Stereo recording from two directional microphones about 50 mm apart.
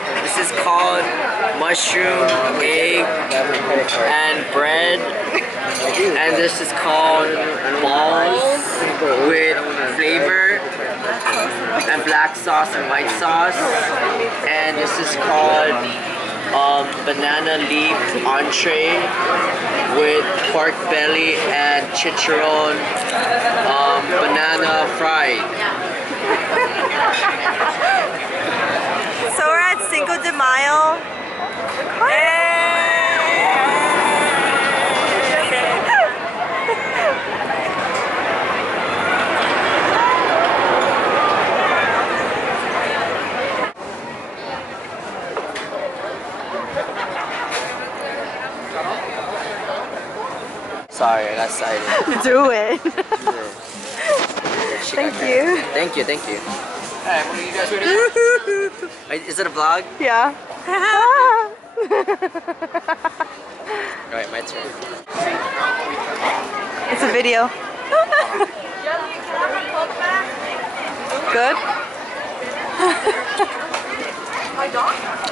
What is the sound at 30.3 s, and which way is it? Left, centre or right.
Speech, centre.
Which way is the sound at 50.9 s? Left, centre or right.
Centre.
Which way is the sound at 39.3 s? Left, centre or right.
Right.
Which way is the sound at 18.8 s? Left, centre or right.
Centre.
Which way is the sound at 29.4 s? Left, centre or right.
Centre.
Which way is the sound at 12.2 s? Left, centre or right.
Centre.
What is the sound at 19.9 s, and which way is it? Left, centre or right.
Speech, centre.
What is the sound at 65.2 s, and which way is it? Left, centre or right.
Speech, centre.